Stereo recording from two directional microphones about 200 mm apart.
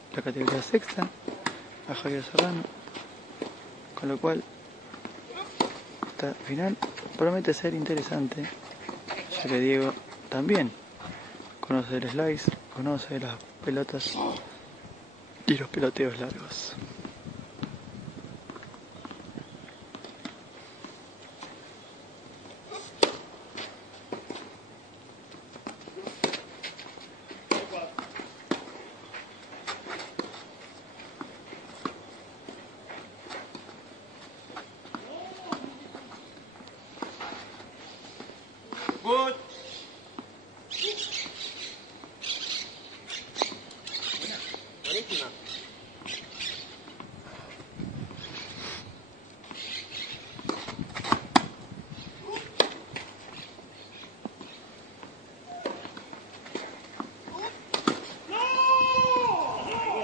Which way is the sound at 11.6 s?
5° left (ahead or behind).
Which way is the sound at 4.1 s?
5° left (ahead or behind).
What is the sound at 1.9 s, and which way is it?
Speech, 5° left (ahead or behind).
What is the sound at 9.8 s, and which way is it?
Pigeon, 10° left (ahead or behind).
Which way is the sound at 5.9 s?
10° left (ahead or behind).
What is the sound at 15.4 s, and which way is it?
Speech, 5° left (ahead or behind).